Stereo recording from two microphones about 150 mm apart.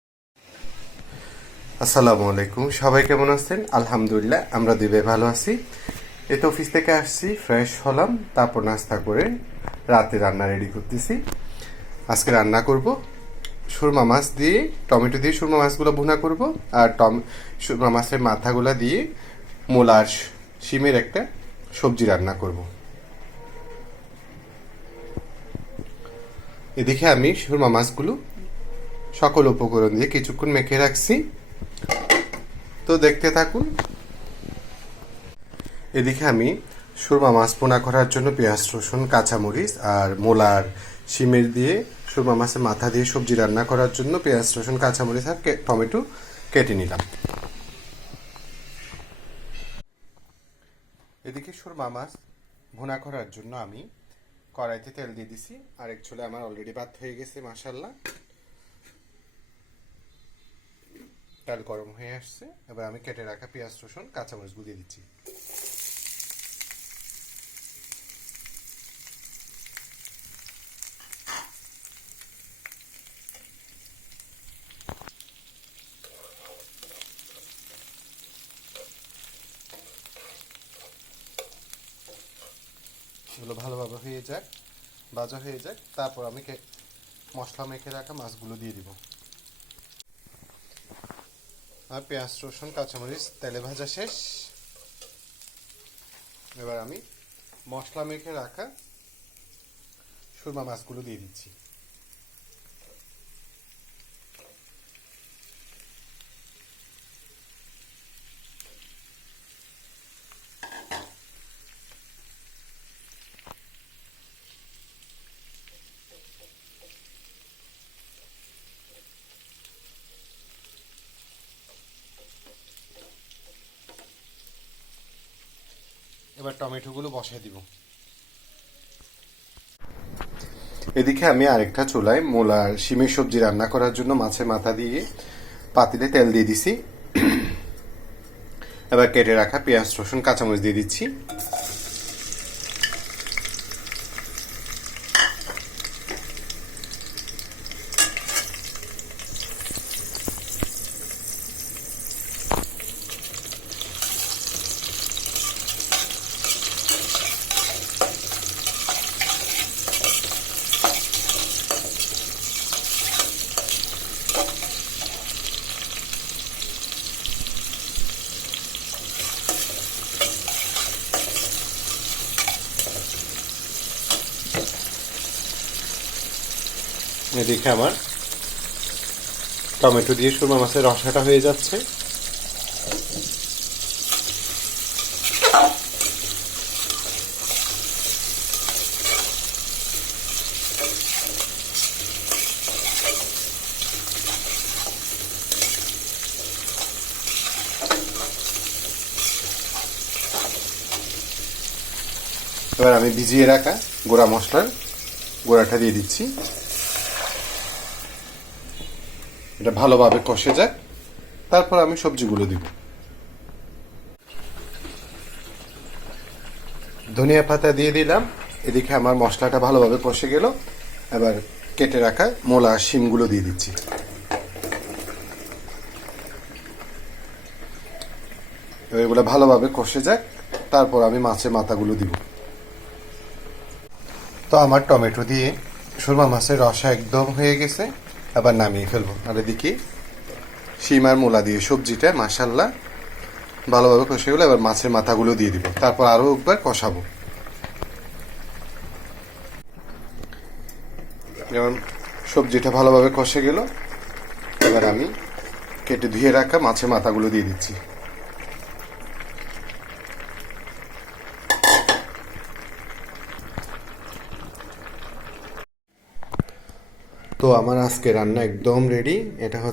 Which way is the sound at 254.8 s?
25° right (ahead or behind).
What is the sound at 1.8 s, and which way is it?
Speech, centre (ahead or behind).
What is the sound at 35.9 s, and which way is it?
Speech, centre (ahead or behind).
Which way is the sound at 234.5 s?
Centre (ahead or behind).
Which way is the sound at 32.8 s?
Centre (ahead or behind).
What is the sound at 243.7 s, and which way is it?
Speech, centre (ahead or behind).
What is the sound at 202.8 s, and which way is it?
Speech, 5° right (ahead or behind).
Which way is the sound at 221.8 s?
Centre (ahead or behind).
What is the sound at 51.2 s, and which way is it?
Speech, centre (ahead or behind).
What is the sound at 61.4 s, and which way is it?
Speech, 10° right (ahead or behind).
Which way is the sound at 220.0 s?
10° right (ahead or behind).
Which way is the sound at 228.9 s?
5° right (ahead or behind).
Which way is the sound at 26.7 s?
Centre (ahead or behind).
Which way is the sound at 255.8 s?
Centre (ahead or behind).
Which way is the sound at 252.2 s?
Centre (ahead or behind).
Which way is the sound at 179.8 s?
Centre (ahead or behind).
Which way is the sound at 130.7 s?
Centre (ahead or behind).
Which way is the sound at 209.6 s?
5° right (ahead or behind).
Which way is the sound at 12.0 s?
Centre (ahead or behind).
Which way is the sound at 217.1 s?
Centre (ahead or behind).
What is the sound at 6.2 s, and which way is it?
Speech, 20° left (ahead or behind).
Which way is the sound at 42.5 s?
Centre (ahead or behind).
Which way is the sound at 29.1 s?
5° right (ahead or behind).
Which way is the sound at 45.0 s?
Centre (ahead or behind).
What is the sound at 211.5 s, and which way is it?
Speech, 10° right (ahead or behind).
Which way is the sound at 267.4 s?
5° left (ahead or behind).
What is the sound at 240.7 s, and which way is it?
Speech, centre (ahead or behind).